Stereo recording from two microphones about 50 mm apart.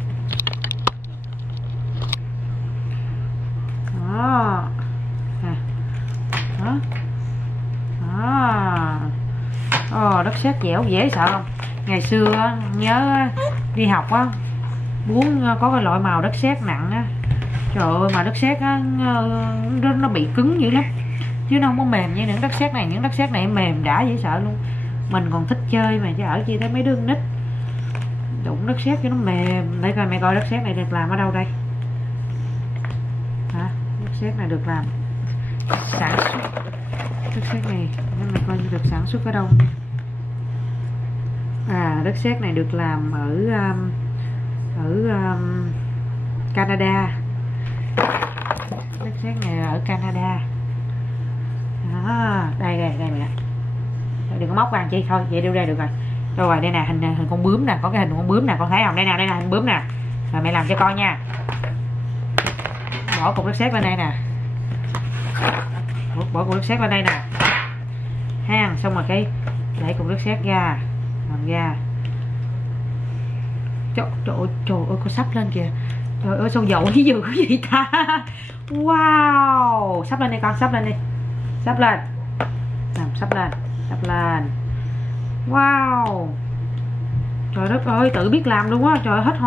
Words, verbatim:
Đó. Nè. Đó. Đó. Ồ, đất sét dẻo dễ sợ không? Ngày xưa nhớ đi học á, muốn có cái loại màu đất sét nặng á, trời ơi mà đất sét á nó, nó bị cứng dữ lắm chứ nó không có mềm như những đất sét này. Những đất sét này mềm đã dễ sợ luôn. Mình còn thích chơi mà chứ ở chi thấy mấy đứa nít đụng đất sét cho nó mềm. Để coi mẹ coi đất sét này được làm ở đâu đây hả? Đất sét này được làm sản xuất, đất sét này mày coi được sản xuất ở đâu nha. À, đất sét này được làm ở um, ở um, Canada. Đất sét này ở Canada. À, đây đây đây nè. Đừng có móc vàng chi thôi, vậy đưa đây được rồi. Rồi đây nè, hình hình con bướm nè, có cái hình con bướm nè, con thấy không? Đây nè, đây là hình bướm nè. Rồi mẹ làm cho coi nha. Bỏ cục đất sét lên đây nè. Bỏ cục đất sét lên đây nè. Ha, xong rồi cái lấy cục đất sét ra, làm ra. Trời, trời ơi, trời ơi, con sắp lên kìa. Trời ơi, sao dậu dữ dữ vậy ta? Wow, sắp lên đi con, sắp lên đi. Sắp lên. Làm sắp lên, sắp lên. Wow. Trời đất ơi, tự biết làm luôn á, trời hết hồn.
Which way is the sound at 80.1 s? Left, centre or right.
Left.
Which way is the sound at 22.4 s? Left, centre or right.
Left.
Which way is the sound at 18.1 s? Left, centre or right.
Left.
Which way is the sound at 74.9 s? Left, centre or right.
Left.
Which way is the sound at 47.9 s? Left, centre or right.
Left.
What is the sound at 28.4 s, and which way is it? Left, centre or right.
Speech, left.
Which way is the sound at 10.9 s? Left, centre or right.
Left.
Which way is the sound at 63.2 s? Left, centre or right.
Left.